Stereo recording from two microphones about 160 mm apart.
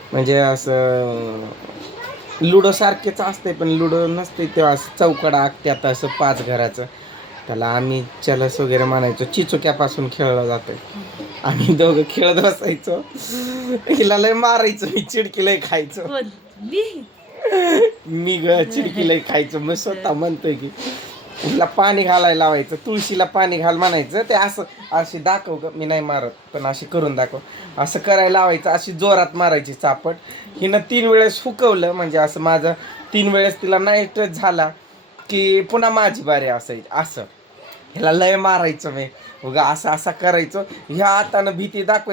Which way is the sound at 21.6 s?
30° right (ahead or behind).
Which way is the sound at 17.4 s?
20° right (ahead or behind).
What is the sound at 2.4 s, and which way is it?
Speech, 25° right (ahead or behind).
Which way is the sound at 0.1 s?
25° right (ahead or behind).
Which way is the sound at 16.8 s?
Centre (ahead or behind).